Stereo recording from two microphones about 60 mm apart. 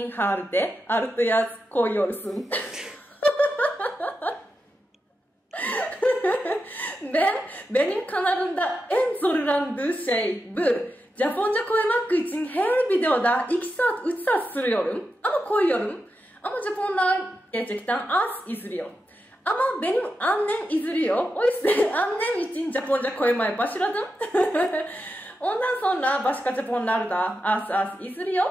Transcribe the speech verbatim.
Har de artıya koyuyorsun. Ben, benim kanalımda en zorlandığı şey bu. Japonca koymak için her videoda iki saat, üç saat sürüyorum. Ama koyuyorum. Ama Japonlar gerçekten az izliyor. Ama benim annem izliyor. O yüzden annem için Japonca koymaya başladım. Ondan sonra başka Japonlar da az az izliyor.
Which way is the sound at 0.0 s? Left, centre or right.
Left.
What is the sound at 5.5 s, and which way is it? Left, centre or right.
Chuckle, left.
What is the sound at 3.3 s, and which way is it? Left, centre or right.
Laughter, left.